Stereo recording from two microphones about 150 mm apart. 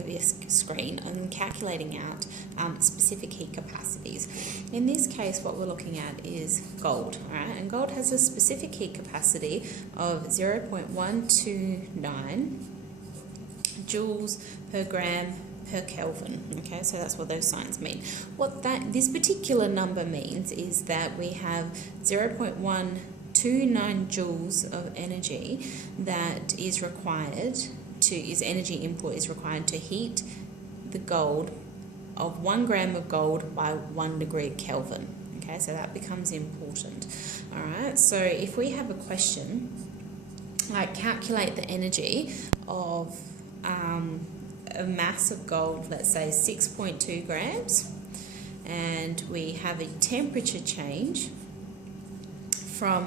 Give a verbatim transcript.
this screen and calculating out um, specific heat capacities. In this case, what we're looking at is gold, right? And gold has a specific heat capacity of zero point one two nine joules per gram per Kelvin. Okay, so that's what those signs mean. What that this particular number means is that we have zero point one two nine joules of energy that is required to is energy input is required to heat the gold of one gram of gold by one degree Kelvin. Okay, so that becomes important. All right, so if we have a question like calculate the energy of um, a mass of gold, let's say six point two grams, and we have a temperature change from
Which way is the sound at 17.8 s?
55° right (ahead or behind).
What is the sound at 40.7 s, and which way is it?
A woman's voice, 65° right (ahead or behind).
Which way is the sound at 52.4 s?
70° right (ahead or behind).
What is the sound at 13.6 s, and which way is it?
A woman's voice, 60° right (ahead or behind).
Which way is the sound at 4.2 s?
60° right (ahead or behind).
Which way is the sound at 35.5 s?
60° right (ahead or behind).